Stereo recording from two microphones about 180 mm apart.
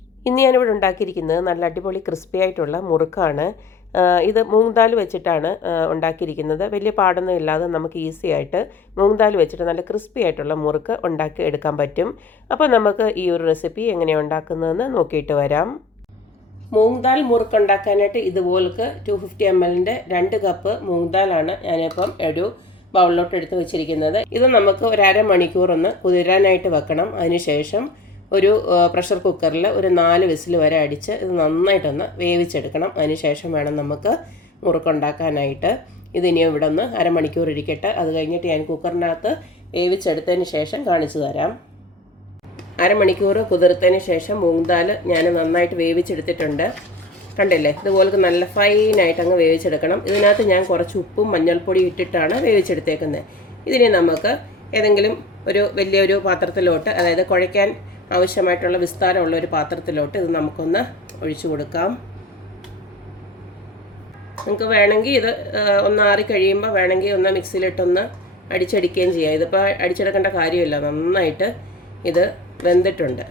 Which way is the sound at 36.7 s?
50° left (ahead or behind).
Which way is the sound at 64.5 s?
55° left (ahead or behind).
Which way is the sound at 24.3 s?
50° left (ahead or behind).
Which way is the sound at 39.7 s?
25° left (ahead or behind).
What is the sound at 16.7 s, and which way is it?
A woman's voice, 35° left (ahead or behind).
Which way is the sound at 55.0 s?
60° left (ahead or behind).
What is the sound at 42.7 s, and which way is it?
A woman's voice, 50° left (ahead or behind).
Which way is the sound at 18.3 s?
50° left (ahead or behind).